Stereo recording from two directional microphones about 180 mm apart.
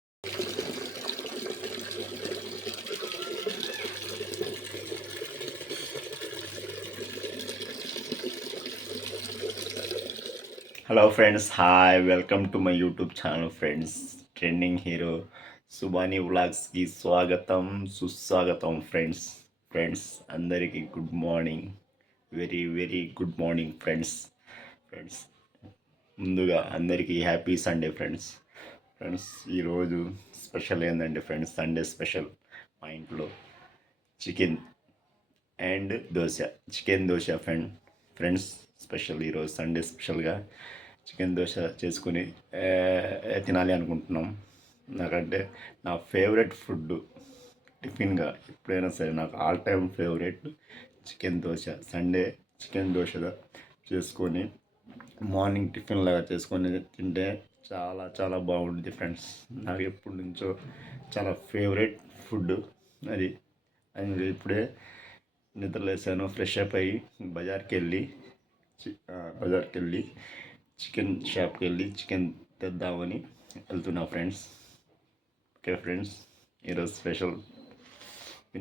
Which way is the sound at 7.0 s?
15° left (ahead or behind).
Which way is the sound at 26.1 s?
5° left (ahead or behind).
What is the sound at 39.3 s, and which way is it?
Speech, 5° left (ahead or behind).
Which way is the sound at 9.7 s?
15° left (ahead or behind).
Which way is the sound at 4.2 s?
15° left (ahead or behind).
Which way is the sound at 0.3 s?
15° left (ahead or behind).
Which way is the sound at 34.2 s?
5° left (ahead or behind).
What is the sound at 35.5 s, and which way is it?
Speech, 5° left (ahead or behind).